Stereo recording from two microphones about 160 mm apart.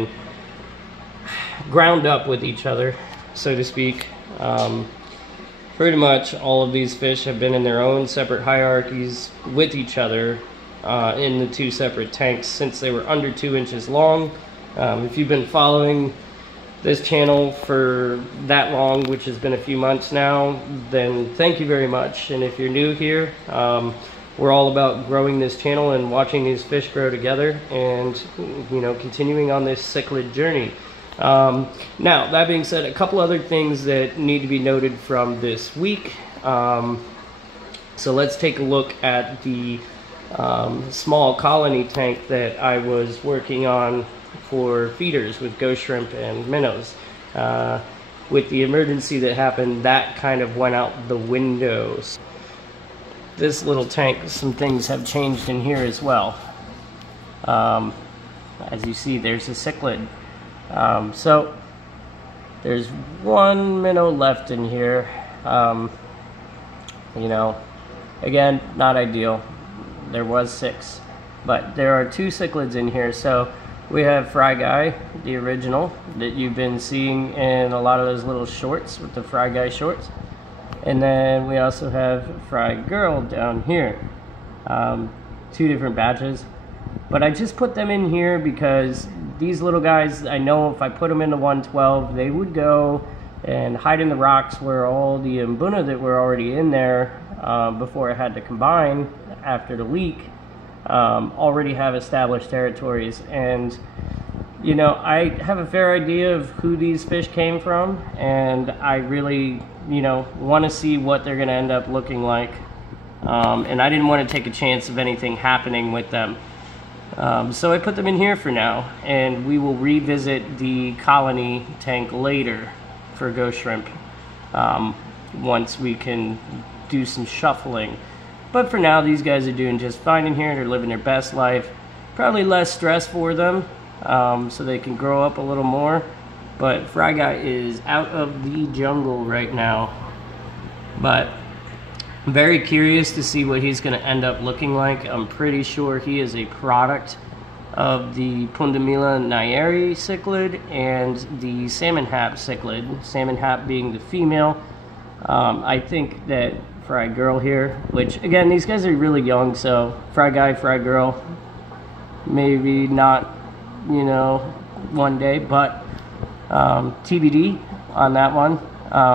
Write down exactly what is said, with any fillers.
ground up with each other, so to speak. Um, pretty much all of these fish have been in their own separate hierarchies with each other uh, in the two separate tanks since they were under two inches long. Um, if you've been following this channel for that long, which has been a few months now, then thank you very much. And if you're new here, um, we're all about growing this channel and watching these fish grow together and, you know, continuing on this cichlid journey. Um, now, that being said, a couple other things that need to be noted from this week. Um, so let's take a look at the um, small colony tank that I was working on for feeders with ghost shrimp and minnows. Uh, with the emergency that happened, that kind of went out the windows. This little tank, some things have changed in here as well. Um, as you see, there's a cichlid. Um, so there's one minnow left in here. Um, you know, again, not ideal. There was six, but there are two cichlids in here. So we have Fry Guy, the original that you've been seeing in a lot of those little shorts with the Fry Guy shorts. And then we also have Fry Girl down here. Um, two different batches. But I just put them in here because these little guys, I know if I put them into one twelve, they would go and hide in the rocks where all the mbuna that were already in there uh, before I had to combine after the leak um, already have established territories. And, you know, I have a fair idea of who these fish came from, and I really, you know, want to see what they're going to end up looking like. Um, and I didn't want to take a chance of anything happening with them. Um, so I put them in here for now, and we will revisit the colony tank later for ghost shrimp um, once we can do some shuffling. But for now, these guys are doing just fine in here. They're living their best life. Probably less stress for them, um, so they can grow up a little more. But Fry Guy is out of the jungle right now. But I'm very curious to see what he's going to end up looking like. I'm pretty sure he is a product of the Pundamila Nyeri cichlid and the Salmon Hap cichlid, Salmon Hap being the female. Um, I think that Fry Girl here, which again, these guys are really young, so Fry Guy, Fry Girl, maybe not, you know, one day, but um, T B D on that one. Um,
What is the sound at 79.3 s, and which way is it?
Speech, 25° right (ahead or behind).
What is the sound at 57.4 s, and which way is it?
Speech, 25° right (ahead or behind).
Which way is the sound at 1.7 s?
15° right (ahead or behind).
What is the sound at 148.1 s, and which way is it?
Speech, 15° right (ahead or behind).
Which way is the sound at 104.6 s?
10° right (ahead or behind).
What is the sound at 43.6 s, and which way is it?
Speech, 15° right (ahead or behind).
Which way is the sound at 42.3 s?
15° right (ahead or behind).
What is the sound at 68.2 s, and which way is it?
Speech, 30° right (ahead or behind).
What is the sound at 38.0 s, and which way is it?
Speech, 15° right (ahead or behind).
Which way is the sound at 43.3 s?
40° right (ahead or behind).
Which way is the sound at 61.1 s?
15° right (ahead or behind).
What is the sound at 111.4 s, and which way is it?
Speech, 10° right (ahead or behind).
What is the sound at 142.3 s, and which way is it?
Speech, 15° right (ahead or behind).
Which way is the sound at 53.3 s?
20° right (ahead or behind).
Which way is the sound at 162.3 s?
15° right (ahead or behind).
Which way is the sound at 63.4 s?
25° right (ahead or behind).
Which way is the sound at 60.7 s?
5° right (ahead or behind).